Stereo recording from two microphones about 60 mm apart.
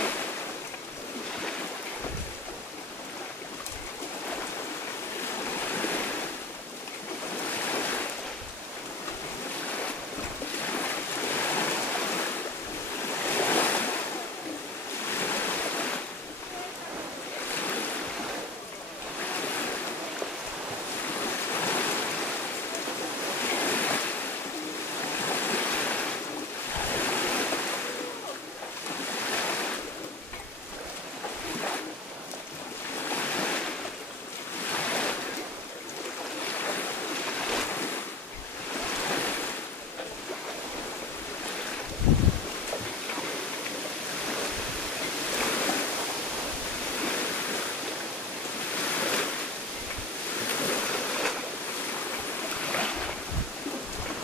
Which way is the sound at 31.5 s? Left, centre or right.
Left.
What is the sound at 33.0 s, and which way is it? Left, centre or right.
Waves, left.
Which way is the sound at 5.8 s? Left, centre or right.
Left.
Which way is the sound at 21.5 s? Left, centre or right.
Left.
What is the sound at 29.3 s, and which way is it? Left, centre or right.
Waves, left.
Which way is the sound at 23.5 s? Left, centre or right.
Left.